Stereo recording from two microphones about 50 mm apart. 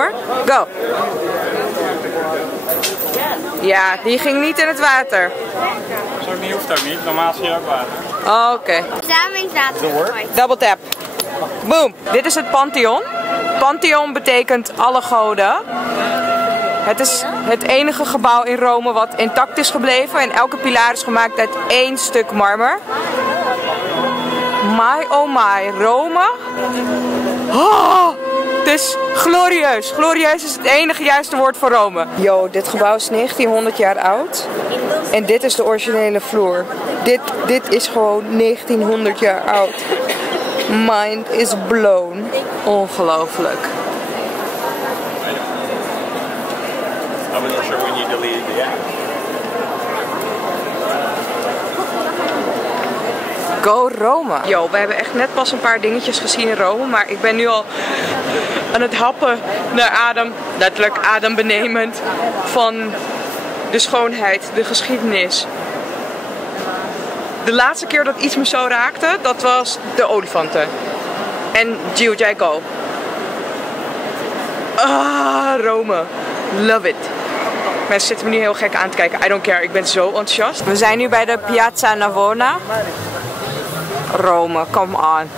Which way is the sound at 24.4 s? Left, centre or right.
Left.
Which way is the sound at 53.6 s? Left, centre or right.
Centre.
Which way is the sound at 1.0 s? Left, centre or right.
Left.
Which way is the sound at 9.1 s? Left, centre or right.
Left.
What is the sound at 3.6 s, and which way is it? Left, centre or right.
A woman's voice, centre.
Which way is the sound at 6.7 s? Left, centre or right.
Centre.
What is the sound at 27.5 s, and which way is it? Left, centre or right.
Speech, centre.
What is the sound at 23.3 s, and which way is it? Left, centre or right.
Speech, left.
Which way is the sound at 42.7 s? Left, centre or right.
Centre.